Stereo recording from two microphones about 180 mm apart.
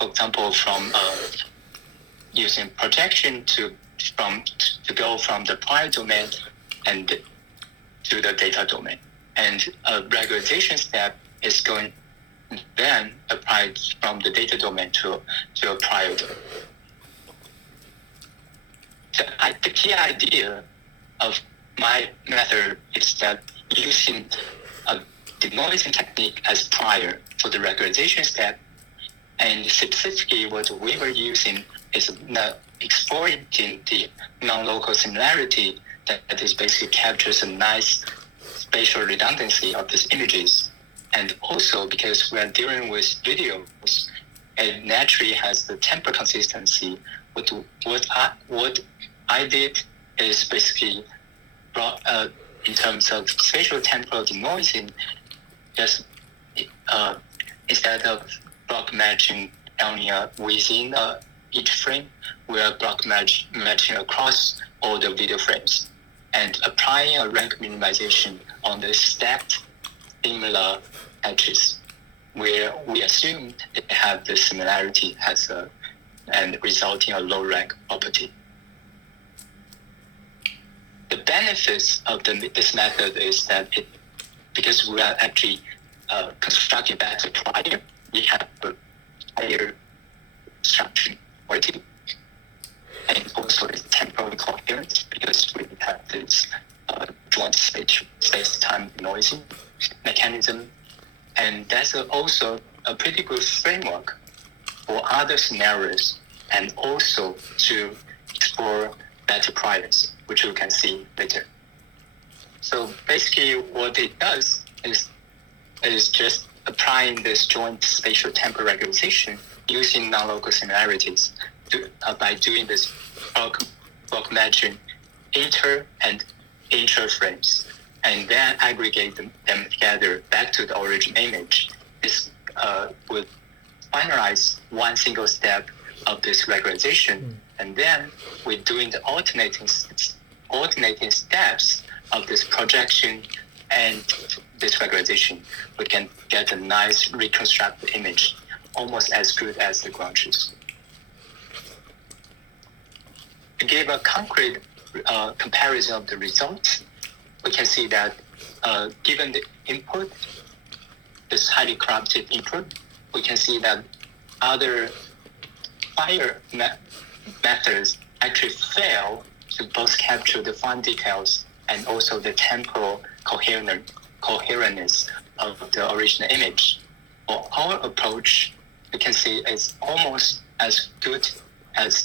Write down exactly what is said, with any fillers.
for example, from uh, using projection to from to go from the prime domain and to the data domain. And a regularization step is going then applied from the data domain to, to a prior domain. The, the key idea of my method is that using a denoising technique as prior for the regularization step, and specifically what we were using is exploiting the non-local similarity that, that is basically captures a nice spatial redundancy of these images. And also because we're dealing with videos, it naturally has the temporal consistency. What, what, I, what I did is basically brought, uh, in terms of spatial temporal denoising, just uh, instead of block matching only uh, within uh, each frame, we are block match, matching across all the video frames and applying a rank minimization on the stacked similar edges where we assume they have the similarity as a, and resulting a low rank property. The benefits of the, this method is that it, because we are actually uh, constructing better prior, we have a higher structure quality, and also it's temporally coherent because we have this uh, joint space, space-time denoising mechanism, and that's a, also a pretty good framework for other scenarios, and also to explore better priors, which you can see later. So basically what it does is, is just applying this joint spatial temporal regularization using non-local similarities to, uh, by doing this block, block matching inter and intra frames, and then aggregate them, them together back to the origin image. This uh, would finalize one single step of this regularization, mm. and then we're doing the alternating alternating steps of this projection and this regularization. We can get a nice reconstructed image, almost as good as the ground truth. To give a concrete uh, comparison of the results, we can see that uh, given the input, this highly corrupted input, we can see that other prior me- methods actually fail to both capture the fine details and also the temporal coherent, coherentness of the original image. For our approach, we can see it's almost as good as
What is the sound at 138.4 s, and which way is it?
Speech, 20° right (ahead or behind).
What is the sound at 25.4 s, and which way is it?
Speech, 20° right (ahead or behind).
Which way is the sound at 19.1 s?
20° right (ahead or behind).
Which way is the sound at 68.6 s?
20° right (ahead or behind).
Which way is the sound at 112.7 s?
20° right (ahead or behind).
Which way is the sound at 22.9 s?
25° right (ahead or behind).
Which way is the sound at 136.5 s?
20° right (ahead or behind).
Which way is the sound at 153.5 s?
20° right (ahead or behind).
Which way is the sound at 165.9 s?
20° right (ahead or behind).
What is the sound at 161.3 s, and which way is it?
Speech, 25° right (ahead or behind).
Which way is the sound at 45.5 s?
25° right (ahead or behind).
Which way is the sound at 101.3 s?
20° right (ahead or behind).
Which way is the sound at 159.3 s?
20° right (ahead or behind).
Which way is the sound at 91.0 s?
20° right (ahead or behind).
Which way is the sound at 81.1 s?
20° right (ahead or behind).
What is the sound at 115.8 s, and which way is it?
A man's voice, 20° right (ahead or behind).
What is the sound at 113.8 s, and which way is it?
A man's voice, 20° right (ahead or behind).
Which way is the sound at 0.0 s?
20° right (ahead or behind).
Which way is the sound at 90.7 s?
20° right (ahead or behind).